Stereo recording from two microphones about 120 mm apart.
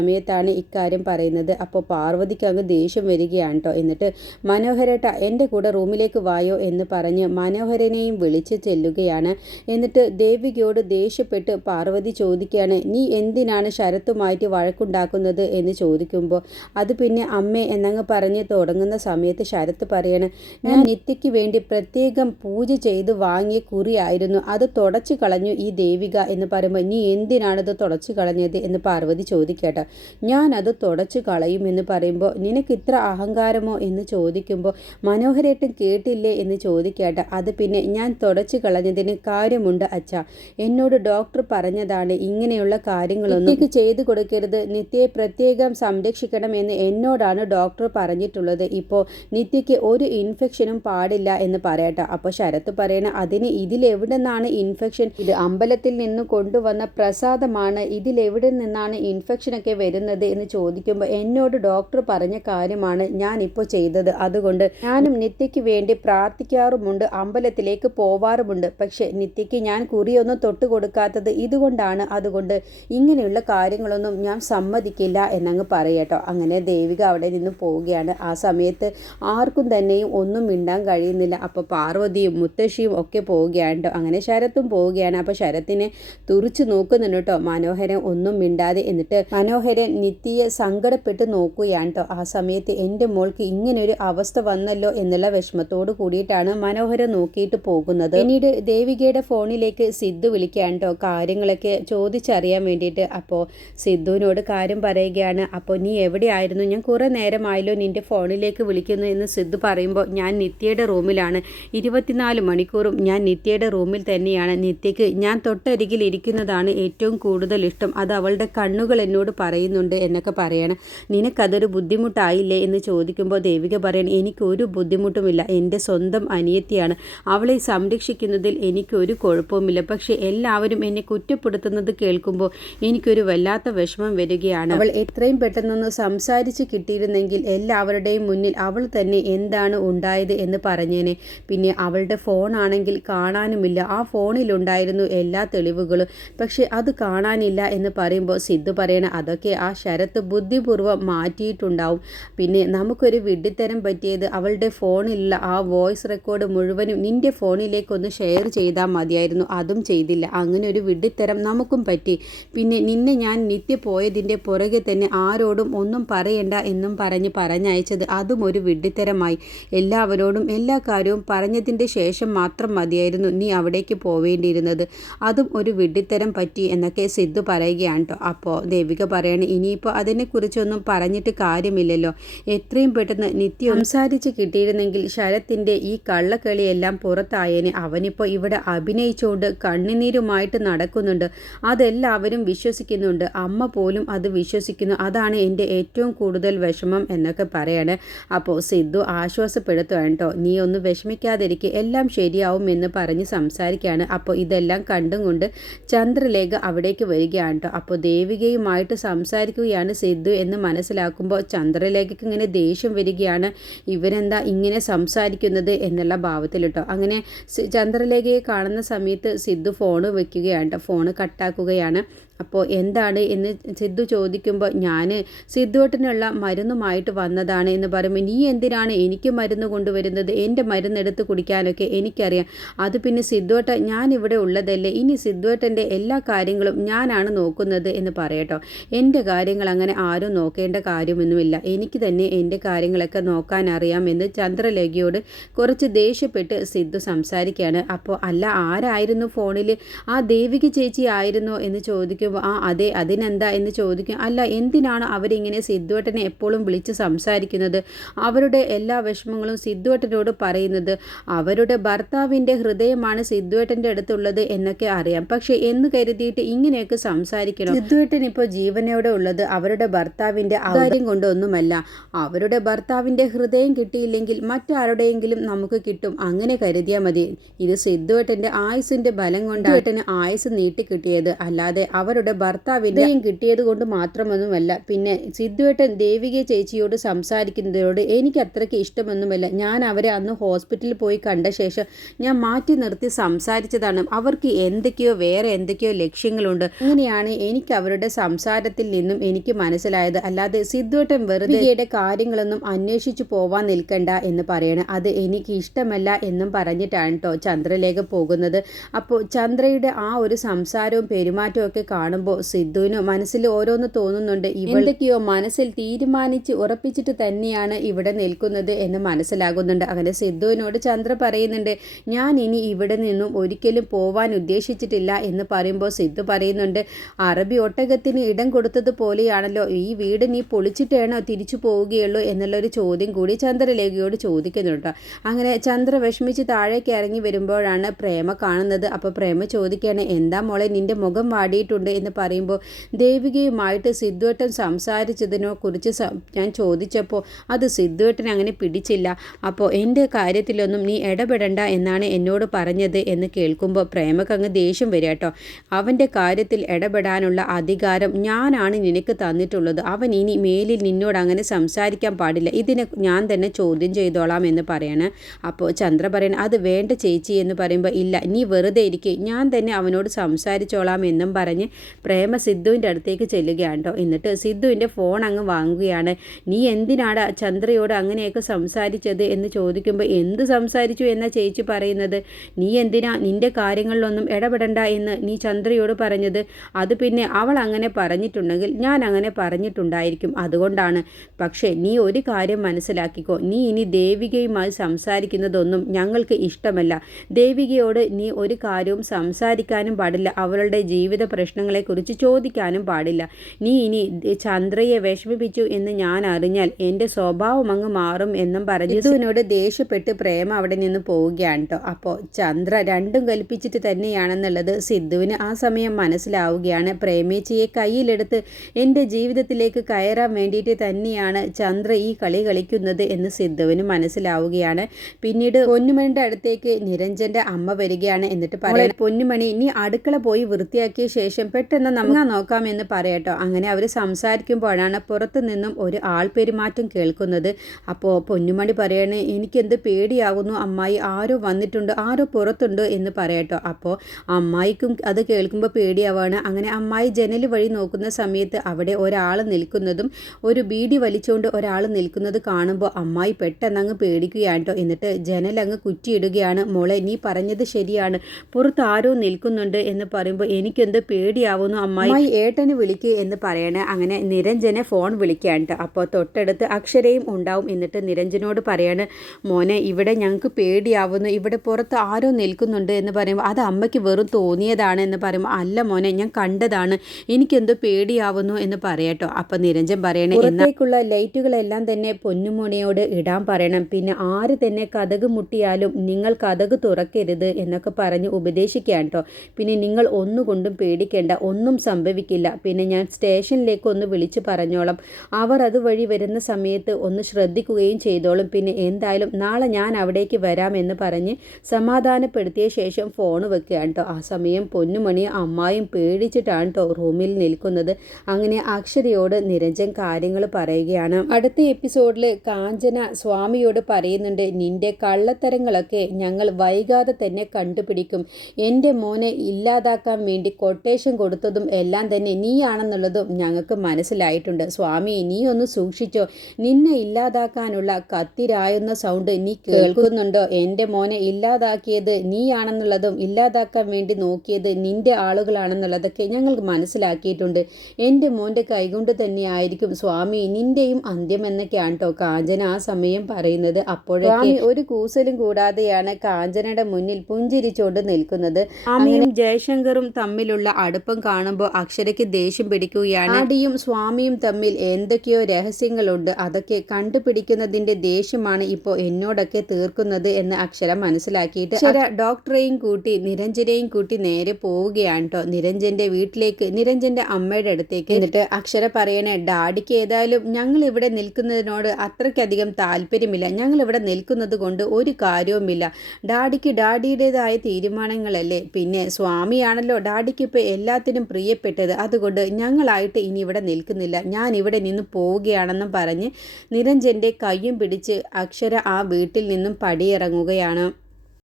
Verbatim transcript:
സമയത്താണ് ഇക്കാര്യം പറയുന്നത്. അപ്പോൾ പാർവതിക്ക് അങ്ങ് ദേഷ്യം വരികയാണ് കേട്ടോ. എന്നിട്ട് മനോഹരേട്ട എൻ്റെ കൂടെ റൂമിലേക്ക് വായോ എന്ന് പറഞ്ഞ് മനോഹരനെയും വിളിച്ച് ചെല്ലുകയാണ്. എന്നിട്ട് ദേവികയോട് ദേഷ്യപ്പെട്ട് പാർവതി ചോദിക്കുകയാണ്, നീ എന്തിനാണ് ശരത്തുമായിട്ട് വഴക്കുണ്ടാക്കുന്നത് എന്ന് ചോദിക്കുമ്പോൾ അത് പിന്നെ അമ്മേ എന്നങ്ങ് പറഞ്ഞ് തുടങ്ങുന്ന സമയത്ത് ശരത്ത് പറയാണ്, ഞാൻ നിത്യയ്ക്ക് വേണ്ടി പ്രത്യേകം പൂജ ചെയ്ത് വാങ്ങിയ കുറിയായിരുന്നു, അത് തുടച്ചു കളഞ്ഞു ഈ ദേവിക എന്ന് പറയുമ്പോൾ നീ എന്തിനാണത് തുടച്ചു കളഞ്ഞത് എന്ന് പാർവതി ചോദിക്കട്ടെ. ഞാനത് തുടച്ചു കളയും എന്ന് പറയുമ്പോൾ നിനക്ക് ഇത്ര അഹങ്കാരമോ എന്ന് ചോദിക്കുമ്പോൾ മനോഹരേട്ടൻ കേട്ടില്ലേ എന്ന് ചോദിക്കട്ടെ. അത് പിന്നെ ഞാൻ തുടച്ചു കളഞ്ഞതിന് കാര്യമുണ്ട് അച്ഛ, എന്നോട് ഡോക്ടർ പറഞ്ഞതാണ് ഇങ്ങനെയുള്ള കാര്യങ്ങളൊന്നും നിത്യയ്ക്ക് ചെയ്തു കൊടുക്കരുത്, നിത്യയെ പ്രത്യേകം സംരക്ഷിക്കണം എന്ന് എന്നോടാണ് ഡോക്ടർ പറഞ്ഞിട്ടുള്ളത്. ഇപ്പോൾ നിത്യയ്ക്ക് ഒരു ഇൻഫെക്ഷനും പാടില്ല എന്ന് പറയട്ടെ. അപ്പോൾ ശരത്ത് പറയണ അതിന് ഇതിലെവിടെ നിന്നാണ് ഇൻഫെക്ഷൻ, ഇത് അമ്പലത്തിൽ നിന്ന് കൊണ്ടുവന്ന പ്രസാദമാണ്, ഇതിലെവിടെ നിന്നാണ് ഇൻഫെക്ഷനൊക്കെ വരുന്നത് എന്ന് ചോദിക്കുമ്പോൾ എന്നോട് ഡോക്ടർ പറഞ്ഞ കാര്യമാണ് ഞാനിപ്പോൾ ചെയ്തത്, അതുകൊണ്ട് ഞാനും നിത്യയ്ക്ക് വേണ്ടി പ്രാർത്ഥിക്കാറുമുണ്ട്, അമ്പലത്തിലേക്ക് പോവാറുമുണ്ട്. പക്ഷെ നിത്യയ്ക്ക് ഞാൻ കുറിയൊന്നും തൊട്ട് കൊടുക്കാത്തത് ഇതുകൊണ്ടാണ്, അതുകൊണ്ട് ഇങ്ങനെയുള്ള കാര്യങ്ങളൊന്നും ഞാൻ സമ്മതിക്കില്ല എന്നങ്ങ് പറയട്ടോ. അങ്ങനെ ദേവിക അവിടെ നിന്ന് പോവുകയാണ്. ആ സമയത്ത് ആർക്കും തന്നെയും ഒന്നും മിണ്ടാൻ കഴിയുന്നില്ല. അപ്പോൾ പാർവതിയും മുത്തശ്ശിയും ഒക്കെ പോവുകയാണ് കേട്ടോ. അങ്ങനെ ശരത്തും പോവുകയാണ്. അപ്പോൾ ശരത്തിനെ തുറിച്ച് നോക്കുന്നുണ്ട് കേട്ടോ മനോഹരൻ ഒന്നും മിണ്ടാതെ. എന്നിട്ട് മനോഹരൻ നിത്യയെ സങ്കടപ്പെട്ട് നോക്കുകയാണ് കേട്ടോ. ആ സമയത്ത് എൻ്റെ മോൾക്ക് ഇങ്ങനൊരു അവസ്ഥ വന്നല്ലോ എന്നുള്ള വിഷമത്തോട് കൂടിയിട്ടാണ് മനോഹരൻ നോക്കിയിട്ട് പോകുന്നത്. പിന്നീട് ദേവികയുടെ ഫോണിലേക്ക് സിദ്ധു വിളിക്കുകയാണ് കേട്ടോ കാര്യങ്ങളൊക്കെ ചോദിച്ചറിയാൻ വേണ്ടിയിട്ട്. അപ്പോൾ സിദ്ധുവിനോട് കാര്യം പറയുകയാണ്. അപ്പോൾ നീ എവിടെയായിരുന്നു, ഞാൻ കുറേ നേരമായല്ലോ നിൻ്റെ ഫോണിലേക്ക് വിളിക്കുന്നു എന്ന് സിദ്ധു പറയുമ്പോൾ ഞാൻ നിത്യയുടെ റൂമിലാണ്, ഇരുപത്തിനാല് മണിക്കൂറും ഞാൻ നിത്യയുടെ റൂമിൽ തന്നെയാണ്, നിത്യയ്ക്ക് ഞാൻ തൊട്ടരികിൽ ഇരിക്കുന്നതാണ് ഏറ്റവും കൂടുതൽ ഇഷ്ടം, അത് അവളുടെ കണ്ണുകൾ എന്നോട് പറയുന്നുണ്ട് എന്നൊക്കെ പറയണം. നിനക്കതൊരു ബുദ്ധിമുട്ടായില്ലേ എന്ന് ചോദിക്കുമ്പോൾ ദേവിക പറയണം, എനിക്കൊരു ബുദ്ധിമുട്ടുമില്ല, എൻ്റെ സ്വന്തം അനിയത്തിയാണ്, അവളെ സംരക്ഷിക്കുന്നതിൽ എനിക്കൊരു കുഴപ്പവുമില്ല. പക്ഷേ എല്ലാവരും എന്നെ കുറ്റപ്പെടുത്തുന്നത് കേൾക്കുമ്പോൾ എനിക്കൊരു വല്ലാത്ത വിഷമം വരികയാണ്. അവൾ എത്രയും പെട്ടെന്നൊന്ന് സംസാരിച്ച് കിട്ടിയിരുന്നെങ്കിൽ എല്ലാവരുടെയും മുന്നിൽ അവൾ തന്നെ എന്താണ് ഉണ്ടായത് എന്ന് പറഞ്ഞേനെ. പിന്നെ അവളുടെ ഫോണാണെങ്കിൽ കാണാനുമില്ല, ആ ഫോണിലുണ്ടായിരുന്നു എല്ലാ തെളിവുകളും, പക്ഷെ അത് കാണാനില്ല എന്ന് പറയുമ്പോൾ സിദ്ധു പറയണ അതൊക്കെ ആ ശരത്ത് ബുദ്ധിപൂർവ്വം മാറ്റിയിട്ടുണ്ടാവും. പിന്നെ നമുക്കൊരു വിഡ്ഢിത്തരം പറ്റിയത് അവളുടെ ഫോണിലുള്ള ആ വോയിസ് റെക്കോർഡ് മുഴുവനും നിൻ്റെ ഫോണിലേക്കൊന്ന് ഷെയർ ചെയ്താൽ മതിയായിരുന്നു, അതും ചെയ്തില്ല. അങ്ങനെ ഒരു വിഡ്ഢിത്തരം നമുക്കും പറ്റി. പിന്നെ നിന്നെ ഞാൻ നിത്യ പോയതിൻ്റെ പുറകെ തന്നെ ആരോടും ഒന്നും പറയണ്ട എന്നും പറഞ്ഞ് പറഞ്ഞയച്ചത് അതും ഒരു വിഡ്ഢിത്തരമായി. എല്ലാവരോടും എല്ലാ കാര്യവും പറഞ്ഞതിൻ്റെ ശേഷം മാത്രം മതിയായിരുന്നു നീ അവിടേക്ക് പോവേണ്ടിയിരുന്നത്. അതും ഒരു വിഡ്ഢിത്തരം പറ്റി എന്നൊക്കെ സിദ്ധു പറയുകയാണ് കേട്ടോ. അപ്പോൾ ദേവിക പറയാണ് ഇനിയിപ്പോൾ അതിനെക്കുറിച്ചൊന്നും പറഞ്ഞിട്ട് കാര്യമില്ലല്ലോ. എത്രയും പെട്ടെന്ന് നിത്യ സംസാരിച്ച് കിട്ടിയിരുന്നെങ്കിൽ ശരത്തിൻ്റെ ഈ കള്ളക്കളിയെല്ലാം പുറത്തായേനെ. അവനിപ്പോൾ ഇവിടെ അഭിനയിച്ചുകൊണ്ട് കണ്ണുനീരുമായിട്ട് നടക്കുന്നുണ്ട്. അതെല്ലാവരും വിശ്വസിക്കുന്നുണ്ട്. അമ്മ പോലും അത് വിശ്വസിക്കുന്നു. അതാണ് എൻ്റെ ഏറ്റവും കൂടുതൽ വിഷമം എന്നൊക്കെ പറയാണ്. അപ്പോൾ സിദ്ധു ആശ്വാസപ്പെടുത്തുകയാണ് കേട്ടോ. നീ ഒന്ന് വിഷമിക്കാതിരിക്കുക, എല്ലാം ശരിയാവും എന്ന് പറഞ്ഞ് സംസാരിക്കുകയാണ്. അപ്പോൾ ഇതെല്ലാം കണ്ടും കൊണ്ട് ചന്ദ്രലേഖ അവിടേക്ക് വരികയാണ് കേട്ടോ. അപ്പോൾ ദേവികയുമായിട്ട് സംസാരിക്കുകയാണ് സിദ്ധു എന്ന് മനസ്സിലാക്കുമ്പോൾ ചന്ദ്രലേഖയ്ക്ക് ഇങ്ങനെ ദേഷ്യം വരികയാണ്. ഇവരെന്താ ഇങ്ങനെ സംസാരിക്കുന്നത് എന്നുള്ള ഭാവത്തിൽ കേട്ടോ. അങ്ങനെ ചന്ദ്രലേഖയെ കാണുന്ന സമയത്ത് സിദ്ധു ഫോണ് വെക്കുകയാണ് കേട്ടോ. ഫോണ് കട്ടാക്കുകയാണ്. അപ്പോൾ എന്താണ് എന്ന് സിദ്ധു ചോദിക്കുമ്പോൾ ഞാൻ സിദ്ധുവേട്ടനുള്ള മരുന്നുമായിട്ട് വന്നതാണ് എന്ന് പറയുമ്പോൾ നീ എന്തിനാണ് എനിക്ക് മരുന്ന് കൊണ്ടുവരുന്നത്? എൻ്റെ മരുന്നെടുത്ത് കുടിക്കാനൊക്കെ എനിക്കറിയാം. അത് പിന്നെ സിദ്ധുവേട്ട ഞാൻ ഇവിടെ ഉള്ളതല്ലേ, ഇനി സിദ്ധുവേട്ടൻ്റെ എല്ലാ കാര്യങ്ങളും ഞാനാണ് നോക്കുന്നത് എന്ന് പറയട്ടോ. എൻ്റെ കാര്യങ്ങൾ അങ്ങനെ ആരും നോക്കേണ്ട കാര്യമൊന്നുമില്ല, എനിക്ക് തന്നെ എൻ്റെ കാര്യങ്ങളൊക്കെ നോക്കാൻ അറിയാമെന്ന് ചന്ദ്രലേഖയോട് കുറച്ച് ദേഷ്യപ്പെട്ട് സിദ്ധു സംസാരിക്കുകയാണ്. അപ്പോൾ അല്ല ആരായിരുന്നു ഫോണിൽ? ആ ദേവിക ചേച്ചി ആയിരുന്നോ എന്ന് ചോദിക്കും. ആ അതെ, അതിനെന്താ എന്ന് ചോദിക്കും. അല്ല എന്തിനാണ് അവരിങ്ങനെ സിദ്ധുവേട്ടനെ എപ്പോഴും വിളിച്ച് സംസാരിക്കുന്നത്? അവരുടെ എല്ലാ വിഷമങ്ങളും സിദ്ധുവേട്ടനോട് പറയുന്നത്. അവരുടെ ഭർത്താവിൻ്റെ ഹൃദയമാണ് സിദ്ധുവേട്ടൻ്റെ അടുത്തുള്ളത് എന്നൊക്കെ അറിയാം. പക്ഷെ എന്ന് കരുതിയിട്ട് ഇങ്ങനെയൊക്കെ സംസാരിക്കണം? സിദ്ധുവേട്ടൻ ഇപ്പോൾ ജീവനോടെ ഉള്ളത് അവരുടെ ഭർത്താവിൻ്റെ കാര്യം കൊണ്ടൊന്നുമല്ല. അവരുടെ ഭർത്താവിൻ്റെ ഹൃദയം കിട്ടിയില്ലെങ്കിൽ മറ്റാരുടെയെങ്കിലും നമുക്ക് കിട്ടും, അങ്ങനെ കരുതിയാൽ മതി. ഇത് സിദ്ധുവേട്ടൻ്റെ ആയുസിൻ്റെ ബലം കൊണ്ടാണ് ആയുസ് നീട്ടി കിട്ടിയത്, അല്ലാതെ അവരുടെ ഭർത്താവിൻ്റെയും കിട്ടിയത് കൊണ്ട് മാത്രമൊന്നുമല്ല. പിന്നെ സിദ്ധുവേട്ടൻ ദേവിക ചേച്ചിയോട് സംസാരിക്കുന്നതിനോട് എനിക്ക് അത്രയ്ക്ക് ഇഷ്ടമൊന്നുമല്ല. ഞാൻ അവരെ അന്ന് ഹോസ്പിറ്റലിൽ പോയി കണ്ട ശേഷം ഞാൻ മാറ്റി നിർത്തി സംസാരിച്ചതാണ്. അവർക്ക് എന്തൊക്കെയോ വേറെ എന്തൊക്കെയോ ലക്ഷ്യങ്ങളുണ്ട്. അങ്ങനെയാണ് എനിക്ക് അവരുടെ സംസാരത്തിൽ നിന്നും എനിക്ക് മനസ്സിലായത്. അല്ലാതെ സിദ്ധുവേട്ടൻ വെറുതെ കാര്യങ്ങളൊന്നും അന്വേഷിച്ചു പോവാൻ നിൽക്കണ്ട എന്ന് പറയണം. അത് എനിക്ക് ഇഷ്ടമല്ല എന്നും പറഞ്ഞിട്ടാണ് കേട്ടോ ചന്ദ്രലേഖ പോകുന്നത്. അപ്പോൾ ചന്ദ്രയുടെ ആ ഒരു സംസാരവും പെരുമാറ്റവും ഒക്കെ കാണുമ്പോൾ സിദ്ധുവിന് മനസ്സിൽ ഓരോന്ന് തോന്നുന്നുണ്ട്. ഇവളൊക്കെയോ മനസ്സിൽ തീരുമാനിച്ച് ഉറപ്പിച്ചിട്ട് തന്നെയാണ് ഇവിടെ നിൽക്കുന്നത് എന്ന് മനസ്സിലാകുന്നുണ്ട്. അങ്ങനെ സിദ്ധുവിനോട് ചന്ദ്ര പറയുന്നുണ്ട്, ഞാൻ ഇനി ഇവിടെ നിന്നും ഒരിക്കലും പോവാൻ ഉദ്ദേശിച്ചിട്ടില്ല എന്ന് പറയുമ്പോൾ സിദ്ധു പറയുന്നുണ്ട്, അറബി ഒട്ടകത്തിന് ഇടം കൊടുത്തതുപോലെയാണല്ലോ ഈ വീട് നീ പൊളിച്ചിട്ടാണോ തിരിച്ചു പോവുകയുള്ളൂ എന്നുള്ളൊരു ചോദ്യം കൂടി ചന്ദ്രലേഖയോട് ചോദിക്കുന്നുണ്ട്. അങ്ങനെ ചന്ദ്ര വിഷമിച്ച് താഴേക്ക് ഇറങ്ങി വരുമ്പോഴാണ് പ്രേമ കാണുന്നത്. അപ്പോൾ പ്രേമ ചോദിക്കുകയാണ്, എന്താ മോളെ നിൻ്റെ മുഖം വാടിയിട്ടുണ്ട് എന്ന് പറയുമ്പോൾ ദേവികയുമായിട്ട് സിദ്ധുവേട്ടൻ സംസാരിച്ചതിനെ കുറിച്ച് ഞാൻ ചോദിച്ചപ്പോൾ അത് സിദ്ധുവേട്ടൻ അങ്ങനെ പിടിച്ചില്ല. അപ്പോൾ എൻ്റെ കാര്യത്തിലൊന്നും നീ ഇടപെടണ്ട എന്നാണ് എന്നോട് പറഞ്ഞത് എന്ന് കേൾക്കുമ്പോൾ പ്രേമക്ക് അങ്ങ് ദേഷ്യം വരിക കേട്ടോ. അവൻ്റെ കാര്യത്തിൽ ഇടപെടാനുള്ള അധികാരം ഞാനാണ് നിനക്ക് തന്നിട്ടുള്ളത്. അവൻ ഇനി മേലിൽ നിന്നോട് അങ്ങനെ സംസാരിക്കാൻ പാടില്ല. ഇതിനെ ഞാൻ തന്നെ ചോദ്യം ചെയ്തോളാം എന്ന് പറയണം. അപ്പോൾ ചന്ദ്ര പറയണ, അത് വേണ്ട ചേച്ചി എന്ന് പറയുമ്പോൾ ഇല്ല നീ വെറുതെ ഇരിക്കെ, ഞാൻ തന്നെ അവനോട് സംസാരിച്ചോളാം എന്നും പറഞ്ഞ് പ്രേമ സിദ്ധുവിൻ്റെ അടുത്തേക്ക് ചെല്ലുകയാണ് കേട്ടോ. എന്നിട്ട് സിദ്ധുവിൻ്റെ ഫോൺ അങ്ങ് വാങ്ങുകയാണ്. നീ എന്തിനാണ് ചന്ദ്രയോട് അങ്ങനെയൊക്കെ സംസാരിച്ചത് എന്ന് ചോദിക്കുമ്പോൾ എന്ത് സംസാരിച്ചു എന്നാ ചേച്ചി പറയുന്നത്? നീ എന്തിനാ നിൻ്റെ കാര്യങ്ങളിലൊന്നും ഇടപെടണ്ട എന്ന് നീ ചന്ദ്രയോട് പറഞ്ഞത്? അത് പിന്നെ അവൾ അങ്ങനെ പറഞ്ഞിട്ടുണ്ടെങ്കിൽ ഞാൻ അങ്ങനെ പറഞ്ഞിട്ടുണ്ടായിരിക്കും, അതുകൊണ്ടാണ്. പക്ഷേ നീ ഒരു കാര്യം മനസ്സിലാക്കിക്കോ, നീ ഇനി ദേവികയുമായി സംസാരിക്കുന്നതൊന്നും ഞങ്ങൾക്ക് ഇഷ്ടമല്ല. ദേവികയോട് നീ ഒരു കാര്യവും സംസാരിക്കാനും പാടില്ല, അവളുടെ ജീവിത പ്രശ്നങ്ങളെക്കുറിച്ച് ചോദിക്കാനും പാടില്ല. നീ ഇനി ചന്ദ്രയെ വിഷമിപ്പിച്ചു എന്ന് ഞാൻ അറിഞ്ഞാൽ എൻ്റെ സ്വഭാവം അങ്ങ് മാറും എന്നും പറഞ്ഞ് സിദ്ധുവിനോട് ദേഷ്യപ്പെട്ട് പ്രേമ അവിടെ നിന്ന് പോവുകയാണ് കേട്ടോ. അപ്പോൾ ചന്ദ്ര രണ്ടും കൽപ്പിച്ചിട്ട് തന്നെയാണെന്നുള്ളത് സിദ്ധുവിന് ആ സമയം മനസ്സിലാവുകയാണ്. പ്രേമേച്ചിയെ കയ്യിലെടുത്ത് എൻ്റെ ജീവിതത്തിലേക്ക് കയറാൻ വേണ്ടിയിട്ട് തന്നെയാണ് ചന്ദ്ര ഈ കളി കളിക്കുന്നത് എന്ന് സിദ്ധുവിന് മനസ്സിലാവുകയാണ്. പിന്നീട് പൊന്നുമണിയുടെ അടുത്തേക്ക് നിരഞ്ജൻ്റെ അമ്മ വരികയാണ്. എന്നിട്ട് പറയാം, പൊന്നുമണി ഇനി അടുക്കള പോയി വൃത്തിയാക്കിയ ശേഷം പെട്ടെന്ന് നമുക്ക് നോക്കാം എന്ന് പറയാട്ടോ. അങ്ങനെ അവർ സംസാരിക്കുമ്പോഴാണ് പുറത്തു നിന്നും ഒരു ആൾ പെരുമാറ്റം കേൾക്കുന്നത്. അപ്പോൾ പൊന്നുമണി പറയണേ, എനിക്കെന്ത് പേടിയാകുന്നു അമ്മായി, ആരോ വന്നിട്ടുണ്ട്, ആരോ പുറത്തുണ്ട് എന്ന് പറയാട്ടോ. അപ്പോൾ അമ്മായിക്കും അത് കേൾക്കുമ്പോൾ പേടിയാവാണ്. അങ്ങനെ അമ്മായി ജനൽ വഴി നോക്കുന്ന സമയത്ത് അവിടെ ഒരാൾ നിൽക്കുന്നതും ഒരു ബീഡി വലിച്ചുകൊണ്ട് ഒരാൾ നിൽക്കുന്നത് കാണുമ്പോൾ അമ്മായി പെട്ടെന്ന് അങ്ങ് പേടിക്കുകയാണ് കേട്ടോ. എന്നിട്ട് ജനലങ്ങ് കുറ്റിയിടുകയാണ്. മോളെ നീ പറഞ്ഞത് ശരിയാണ്, പുറത്ത് ആരോ നിൽക്കുന്നുണ്ട് എന്ന് പറയുമ്പോൾ എനിക്കെന്ത് പേടിയാവുന്നു അമ്മായി, ഏട്ടന് വിളിക്കുക എന്ന് പറയണേ. അങ്ങനെ നിരഞ്ജനെ ഫോൺ വിളിക്കാണ്ട്. അപ്പോൾ തൊട്ടടുത്ത് അക്ഷരയും ഉണ്ടാവും. എന്നിട്ട് നിരഞ്ജനോട് പറയാണ്, മോനെ ഇവിടെ ഞങ്ങൾക്ക് പേടിയാവുന്നു, ഇവിടെ പുറത്ത് ആരോ നിൽക്കുന്നുണ്ട് എന്ന് പറയുമ്പോൾ അത് അമ്മയ്ക്ക് വെറും തോന്നിയതാണ് എന്ന് പറയുമ്പോൾ അല്ല മോനെ ഞാൻ കണ്ടതാണ്, എനിക്കെന്തോ പേടിയാവുന്നു എന്ന് പറയട്ടോ. അപ്പോൾ നിരഞ്ജൻ പറയണേ, എന്നേക്കുള്ള ലൈറ്റുകളെല്ലാം തന്നെ പൊന്നുമോണിയോട് ഇടാൻ പറയണം, പിന്നെ ആര് തന്നെ കതക് മുട്ടിയാലും നിങ്ങൾ കതക് തുറക്കരുത് എന്നൊക്കെ പറഞ്ഞ് ഉപദേശിക്കുകയാണ് കേട്ടോ. പിന്നെ നിങ്ങൾ ഒന്നുകൊണ്ടും പേടിക്കേണ്ട, ഒന്നും സംഭവിക്കില്ല. പിന്നെ ഞാൻ സ്റ്റേഷനിലേക്ക് ഒന്ന് വിളിച്ചു പറഞ്ഞോളാം, അവർ അതുവഴി വരുന്ന സമയത്ത് ഒന്ന് ശ്രദ്ധിക്കുകയും ചെയ്തോളും. പിന്നെ എന്തായാലും നാളെ ഞാൻ അവിടേക്ക് വരാമെന്ന് പറഞ്ഞ് സമാധാനപ്പെടുത്തിയ ശേഷം ഫോൺ വെക്കുകയാണ് കേട്ടോ. ആ സമയം പൊന്നുമണി അമ്മായും പേടിച്ചിട്ടാണ് കേട്ടോ റൂമിൽ നിൽക്കുന്നത്. അങ്ങനെ അക്ഷരയോട് നിരഞ്ജൻ കാര്യങ്ങൾ പറയുകയാണ്. അടുത്ത എപ്പിസോഡിൽ കാഞ്ചന സ്വാമിയോട് പറയുന്നുണ്ട്, നിന്റെ കള്ളത്തരങ്ങളൊക്കെ ഞങ്ങൾ വൈകാതെ തന്നെ കണ്ടുപിടിക്കും. എൻ്റെ മോനെ ഇല്ലാതാക്കാൻ വേണ്ടി കൊട്ടേഷൻ കൊടുത്തതും എല്ലാം തന്നെ നീയാണെന്നുള്ളതും ഞങ്ങൾക്ക് മനസ്സിലായിട്ടുണ്ട്. സ്വാമി നീ ഒന്ന് സൂക്ഷിച്ചോ, നിന്നെ ഇല്ലാതാക്കാനുള്ള കത്തിരായുന്ന സൗണ്ട് നീ കേൾക്കുന്നുണ്ടോ? എൻ്റെ മോനെ ഇല്ലാതാക്കിയത് നീയാണെന്നുള്ളതും ഇല്ലാതാക്കാൻ വേണ്ടി നോക്കിയത് നിന്റെ ആളുകളാണെന്നുള്ളതൊക്കെ ഞങ്ങൾ മനസ്സിലാക്കിയിട്ടുണ്ട്. എൻ്റെ മോൻ്റെ കൈകൊണ്ട് തന്നെയായിരിക്കും സ്വാമി നിന്റെയും അന്ത്യം എന്നൊക്കെയാണ് കേട്ടോ കാഞ്ചന ആ സമയം പറയുന്നത്. അപ്പോഴൊക്കെ ഒരു കൂസലും കൂടാതെയാണ് കാഞ്ചനയുടെ മുന്നിൽ പുഞ്ചിരിച്ചോണ്ട് നിൽക്കുന്നത്. സ്വാമിയും ജയശങ്കറും തമ്മിലുള്ള അടുപ്പം കാണുമ്പോൾ അക്ഷരയ്ക്ക് ദേഷ്യം പിടിക്കുകയാണ്. ആടിയും സ്വാമിയും തമ്മിൽ എന്തൊക്കെയോ രഹസ്യങ്ങളുണ്ട്, അതൊക്കെ കണ്ടുപിടിക്കുന്നതിന്റെ ദേഷ്യമാണ് ഇപ്പോൾ എന്നോടൊക്കെ തീർക്കുന്നത് എന്ന് അക്ഷര മനസ്സിലാക്കിയിട്ട് അക്ഷര ഡോക്ടറെയും കൂട്ടി നിരഞ്ജനെയും കൂട്ടി നേരെ പോവുകയാണ് കേട്ടോ നിരഞ്ജന്റെ വീട്ടിലേക്ക്, നിരഞ്ജന്റെ അമ്മയുടെ അടുത്തേക്ക്. എന്നിട്ട് അക്ഷര പറയണേ, ഡാഡിക്ക് ഏതായാലും ഞങ്ങൾ ഇവിടെ നിൽക്കുന്നതിനോട് അത്രയ്ക്കധികം താല്പര്യമില്ല, ഞങ്ങൾ ഇവിടെ നിൽക്കുന്നത് കൊണ്ട് ഒരു കാര്യവുമില്ല. ഡാഡിക്ക് ഡാഡിയുടേതായ തീരുമാനങ്ങളല്ലേ, പിന്നെ സ്വാമിയാണല്ലോ ഡാഡിക്ക് ഇപ്പോൾ എല്ലാത്തിനും പ്രിയപ്പെട്ടത്, അതുകൊണ്ട് ഞങ്ങളായിട്ട് ഇനി ഇവിടെ നിൽക്കുന്നില്ല, ഞാൻ ഇവിടെ നിന്ന് പോവുകയാണെന്നും പറഞ്ഞ് നിരഞ്ജന്റെ കയ്യും പിടിച്ച് അക്ഷര ആ വീട്ടിൽ നിന്നും പടിയിറങ്ങുകയാണ്.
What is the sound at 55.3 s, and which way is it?
A woman's voice, 35° right (ahead or behind).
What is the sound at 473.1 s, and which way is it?
Speech, centre (ahead or behind).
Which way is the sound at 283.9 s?
30° right (ahead or behind).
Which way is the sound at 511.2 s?
40° right (ahead or behind).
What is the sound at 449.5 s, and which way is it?
A woman's voice, 25° right (ahead or behind).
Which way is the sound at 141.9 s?
20° right (ahead or behind).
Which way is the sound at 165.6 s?
25° right (ahead or behind).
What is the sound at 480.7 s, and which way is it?
A woman's voice, 25° right (ahead or behind).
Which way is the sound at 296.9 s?
30° right (ahead or behind).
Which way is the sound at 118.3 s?
20° right (ahead or behind).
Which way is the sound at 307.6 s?
30° right (ahead or behind).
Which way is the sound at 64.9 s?
30° right (ahead or behind).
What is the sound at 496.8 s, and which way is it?
Speech, 15° right (ahead or behind).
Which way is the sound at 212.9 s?
30° right (ahead or behind).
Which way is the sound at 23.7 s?
25° right (ahead or behind).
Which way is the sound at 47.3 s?
25° right (ahead or behind).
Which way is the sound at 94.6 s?
25° right (ahead or behind).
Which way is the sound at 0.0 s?
30° right (ahead or behind).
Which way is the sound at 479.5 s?
5° right (ahead or behind).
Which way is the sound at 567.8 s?
30° right (ahead or behind).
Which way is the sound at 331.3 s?
25° right (ahead or behind).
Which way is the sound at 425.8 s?
25° right (ahead or behind).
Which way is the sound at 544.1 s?
35° right (ahead or behind).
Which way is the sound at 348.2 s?
5° right (ahead or behind).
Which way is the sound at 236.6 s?
25° right (ahead or behind).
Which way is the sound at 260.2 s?
25° right (ahead or behind).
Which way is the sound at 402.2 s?
15° right (ahead or behind).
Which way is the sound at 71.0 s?
35° right (ahead or behind).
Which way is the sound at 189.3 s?
25° right (ahead or behind).